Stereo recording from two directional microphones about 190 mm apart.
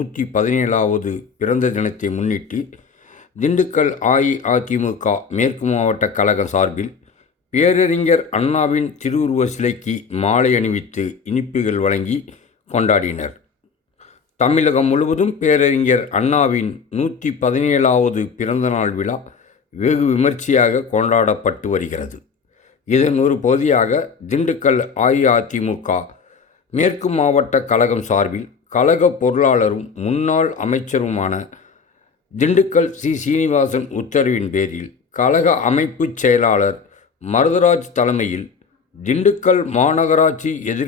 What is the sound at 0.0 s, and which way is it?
Speech, 45° left (ahead or behind).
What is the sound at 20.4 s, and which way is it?
Speech, 40° left (ahead or behind).